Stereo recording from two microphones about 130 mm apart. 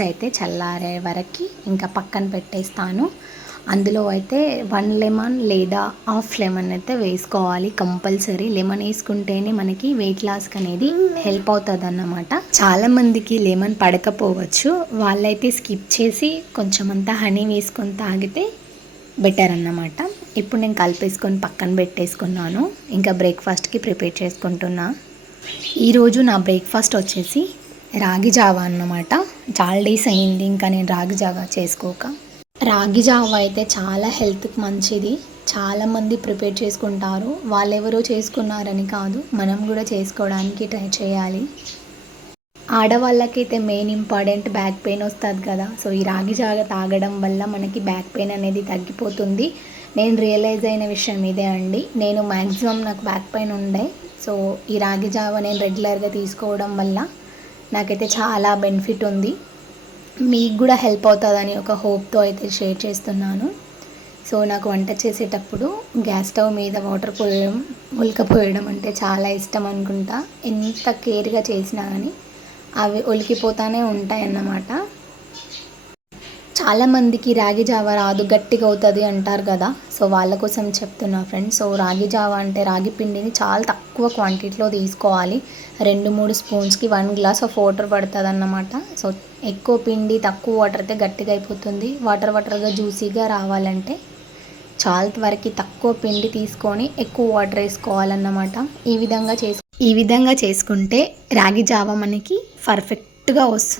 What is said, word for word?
అయితే చల్లారే వరకు ఇంకా పక్కన పెట్టేస్తాను. అందులో అయితే వన్ లెమన్ లేదా హాఫ్ లెమన్ అయితే వేసుకోవాలి కంపల్సరీ. లెమన్ వేసుకుంటేనే మనకి వెయిట్ లాస్కి అనేది హెల్ప్ అవుతుంది అన్నమాట. చాలామందికి లెమన్ పడకపోవచ్చు, వాళ్ళైతే స్కిప్ చేసి కొంచెం అంతా హనీ వేసుకొని తాగితే బెటర్ అన్నమాట. ఇప్పుడు నేను కలిపేసుకొని పక్కన పెట్టేసుకున్నాను. ఇంకా బ్రేక్ఫాస్ట్కి ప్రిపేర్ చేసుకుంటున్నా. ఈరోజు నా బ్రేక్ఫాస్ట్ వచ్చేసి రాగి జావా అన్నమాట. చాలా డేస్ అయింది ఇంకా నేను రాగి జావా చేసుకోక. రాగి జావా అయితే చాలా హెల్త్కి మంచిది. చాలామంది ప్రిపేర్ చేసుకుంటారు. వాళ్ళెవరో చేసుకున్నారని కాదు, మనం కూడా చేసుకోవడానికి ట్రై చేయాలి. ఆడవాళ్ళకైతే మెయిన్ ఇంపార్టెంట్ బ్యాక్ పెయిన్ వస్తుంది కదా. సో ఈ రాగి జావా తాగడం వల్ల మనకి బ్యాక్ పెయిన్ అనేది తగ్గిపోతుంది. నేను రియలైజ్ అయిన విషయం ఇదే అండి. నేను మ్యాక్సిమం నాకు బ్యాక్ పెయిన్ ఉండే, సో ఈ రాగి జావా నేను రెగ్యులర్గా తీసుకోవడం వల్ల నాకైతే చాలా బెనిఫిట్ ఉంది. మీకు కూడా హెల్ప్ అవుతుందని ఒక హోప్తో అయితే షేర్ చేస్తున్నాను. సో నాకు వంట చేసేటప్పుడు గ్యాస్ స్టవ్ మీద వాటర్ పోయడం, ఉల్క పోయడం అంటే చాలా ఇష్టం అనుకుంటా. ఎంత కేర్గా చేసినా కానీ అవి ఒలికిపోతూనే ఉంటాయి అన్నమాట. చాలామందికి రాగి జావా రాదు, గట్టిగా అవుతుంది అంటారు కదా. సో వాళ్ళ కోసం చెప్తున్నా ఫ్రెండ్స్. సో రాగి జావా అంటే రాగి పిండిని చాలా తక్కువ క్వాంటిటీలో తీసుకోవాలి. రెండు మూడు స్పూన్స్కి వన్ గ్లాస్ ఆఫ్ వాటర్ పడుతుంది అన్నమాట. సో ఎక్కువ పిండి తక్కువ వాటర్ అయితే గట్టిగా అయిపోతుంది. వాటర్ వాటర్గా జ్యూసీగా రావాలంటే చాలా వరకు తక్కువ పిండి తీసుకొని ఎక్కువ వాటర్ వేసుకోవాలన్నమాట. ఈ విధంగా చేసు ఈ విధంగా చేసుకుంటే రాగి జావా మనకి పర్ఫెక్ట్గా వస్తుంది.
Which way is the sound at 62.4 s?
25° right (ahead or behind).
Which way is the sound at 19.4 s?
20° right (ahead or behind).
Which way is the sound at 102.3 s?
20° right (ahead or behind).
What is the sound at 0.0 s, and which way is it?
A woman's voice, 15° right (ahead or behind).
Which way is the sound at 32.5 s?
50° right (ahead or behind).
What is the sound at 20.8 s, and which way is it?
A woman's voice, 20° right (ahead or behind).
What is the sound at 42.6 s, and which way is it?
A woman's voice, 20° right (ahead or behind).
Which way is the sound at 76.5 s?
30° right (ahead or behind).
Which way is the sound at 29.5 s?
5° right (ahead or behind).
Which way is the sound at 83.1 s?
25° right (ahead or behind).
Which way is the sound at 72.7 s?
30° right (ahead or behind).